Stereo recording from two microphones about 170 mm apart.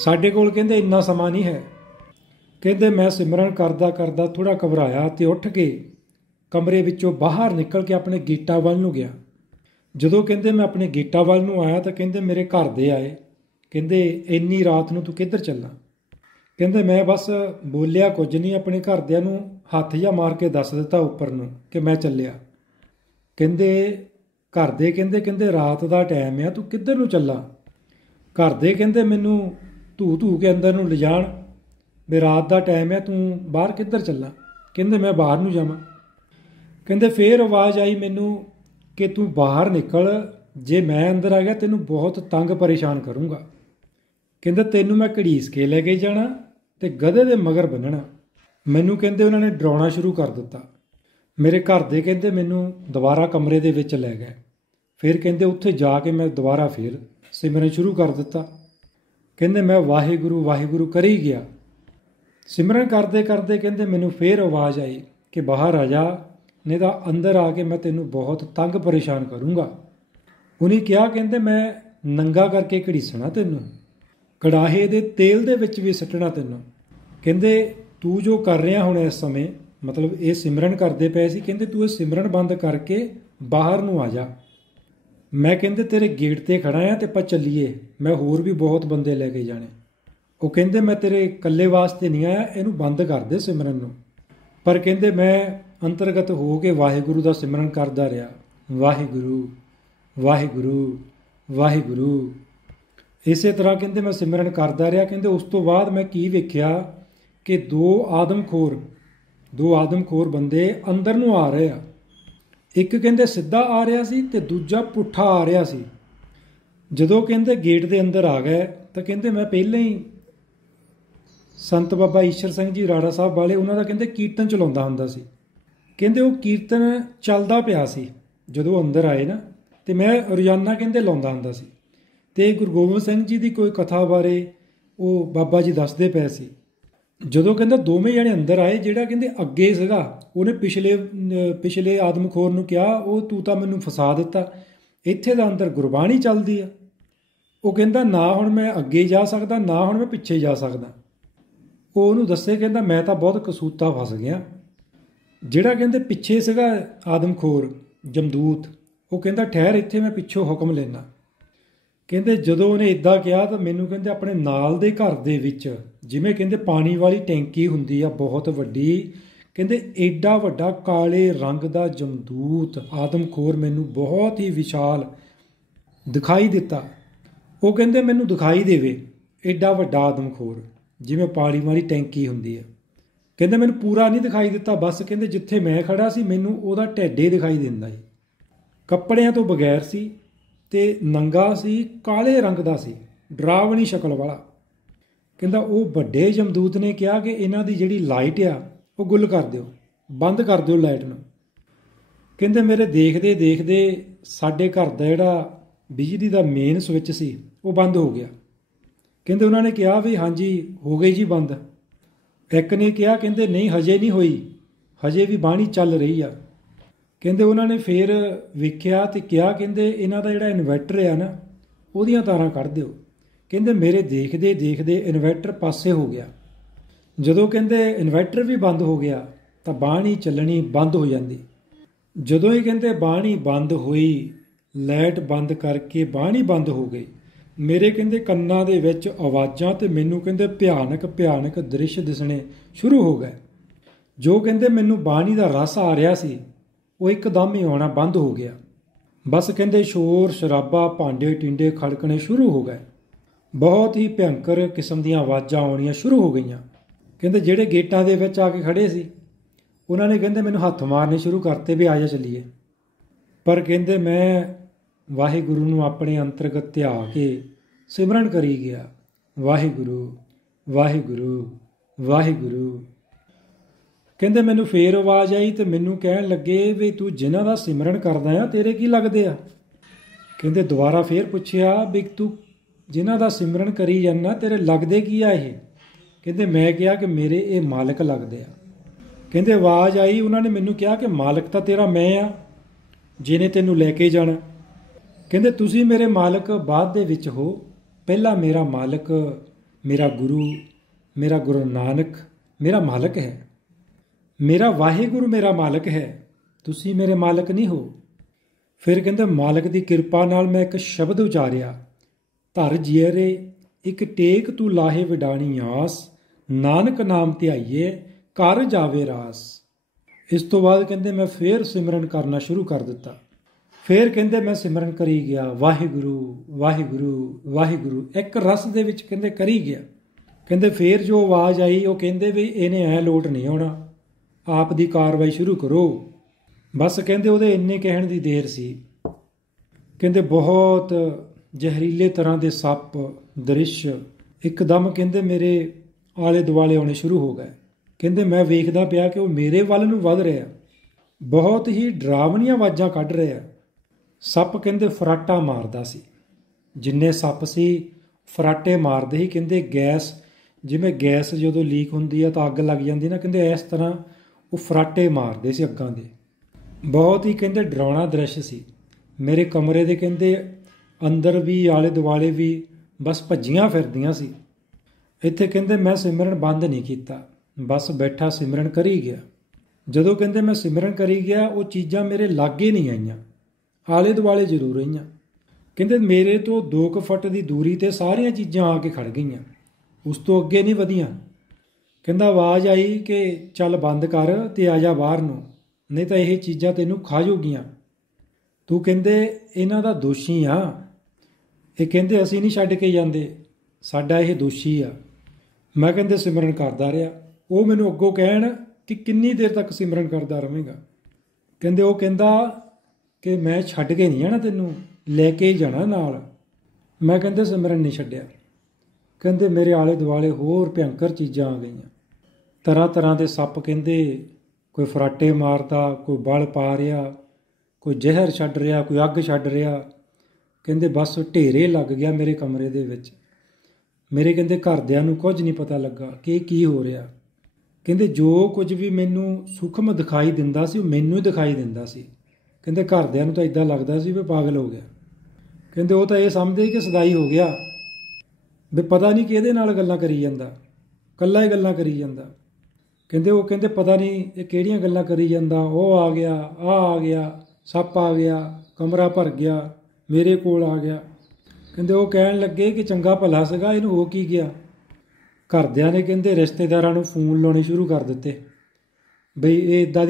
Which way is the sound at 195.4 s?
30° right (ahead or behind).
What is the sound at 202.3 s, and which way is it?
Speech, 30° right (ahead or behind).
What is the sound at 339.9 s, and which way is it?
A man's voice, 30° right (ahead or behind).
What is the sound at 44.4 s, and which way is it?
Speech, 30° right (ahead or behind).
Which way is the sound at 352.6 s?
30° right (ahead or behind).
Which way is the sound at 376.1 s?
30° right (ahead or behind).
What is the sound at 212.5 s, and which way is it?
A man's voice, 30° right (ahead or behind).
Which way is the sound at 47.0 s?
35° right (ahead or behind).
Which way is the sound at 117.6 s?
30° right (ahead or behind).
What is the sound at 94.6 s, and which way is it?
Speech, 30° right (ahead or behind).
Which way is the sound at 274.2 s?
30° right (ahead or behind).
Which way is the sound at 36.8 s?
35° right (ahead or behind).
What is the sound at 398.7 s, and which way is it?
Speech, 35° right (ahead or behind).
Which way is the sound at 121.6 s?
30° right (ahead or behind).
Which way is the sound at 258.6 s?
35° right (ahead or behind).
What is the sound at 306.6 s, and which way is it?
A man's voice, 30° right (ahead or behind).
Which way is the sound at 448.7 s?
30° right (ahead or behind).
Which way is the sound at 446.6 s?
35° right (ahead or behind).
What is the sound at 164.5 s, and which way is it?
Speech, 35° right (ahead or behind).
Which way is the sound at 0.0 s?
35° right (ahead or behind).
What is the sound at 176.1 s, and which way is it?
Speech, 30° right (ahead or behind).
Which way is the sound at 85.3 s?
35° right (ahead or behind).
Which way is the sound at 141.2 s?
40° right (ahead or behind).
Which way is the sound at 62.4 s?
30° right (ahead or behind).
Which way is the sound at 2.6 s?
30° right (ahead or behind).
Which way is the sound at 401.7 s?
35° right (ahead or behind).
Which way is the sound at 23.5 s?
30° right (ahead or behind).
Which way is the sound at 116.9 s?
30° right (ahead or behind).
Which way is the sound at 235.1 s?
35° right (ahead or behind).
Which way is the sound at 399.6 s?
30° right (ahead or behind).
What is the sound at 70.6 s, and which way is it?
Speech, 30° right (ahead or behind).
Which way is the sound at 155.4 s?
30° right (ahead or behind).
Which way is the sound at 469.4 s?
30° right (ahead or behind).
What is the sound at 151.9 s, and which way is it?
Speech, 30° right (ahead or behind).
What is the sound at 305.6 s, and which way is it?
A man's voice, 40° right (ahead or behind).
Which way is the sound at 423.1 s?
30° right (ahead or behind).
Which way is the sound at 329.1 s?
35° right (ahead or behind).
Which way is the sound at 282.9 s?
30° right (ahead or behind).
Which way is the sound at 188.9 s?
35° right (ahead or behind).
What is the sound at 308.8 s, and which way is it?
A man's voice, 30° right (ahead or behind).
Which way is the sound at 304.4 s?
30° right (ahead or behind).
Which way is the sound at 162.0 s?
30° right (ahead or behind).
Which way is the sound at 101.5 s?
35° right (ahead or behind).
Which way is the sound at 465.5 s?
30° right (ahead or behind).